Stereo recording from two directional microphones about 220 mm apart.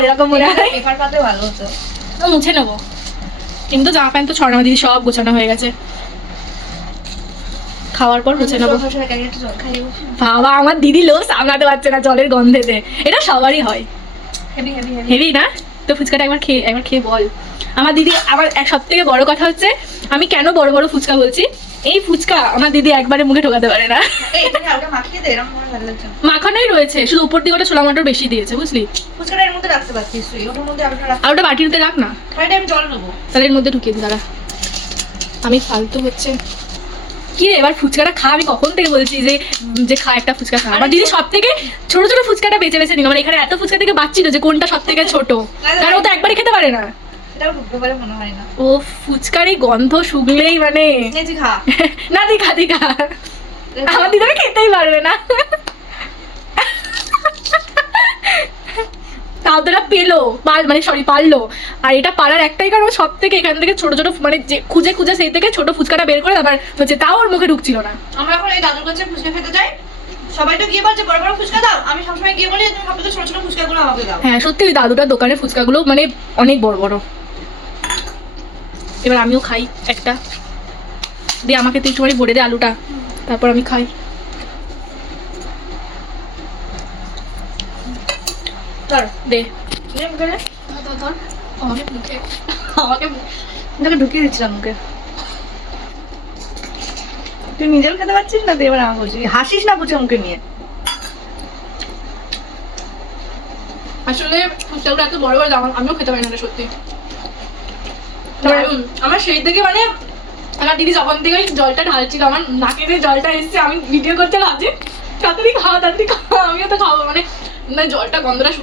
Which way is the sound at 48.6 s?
Centre (ahead or behind).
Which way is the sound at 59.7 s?
Centre (ahead or behind).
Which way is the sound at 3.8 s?
Centre (ahead or behind).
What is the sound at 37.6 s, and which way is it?
Speech, centre (ahead or behind).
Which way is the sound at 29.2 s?
15° right (ahead or behind).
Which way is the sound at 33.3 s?
Centre (ahead or behind).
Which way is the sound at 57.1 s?
5° left (ahead or behind).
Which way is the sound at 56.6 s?
5° left (ahead or behind).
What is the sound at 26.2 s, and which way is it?
Speech, centre (ahead or behind).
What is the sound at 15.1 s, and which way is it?
A woman's voice, centre (ahead or behind).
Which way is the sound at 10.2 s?
Centre (ahead or behind).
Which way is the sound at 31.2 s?
Centre (ahead or behind).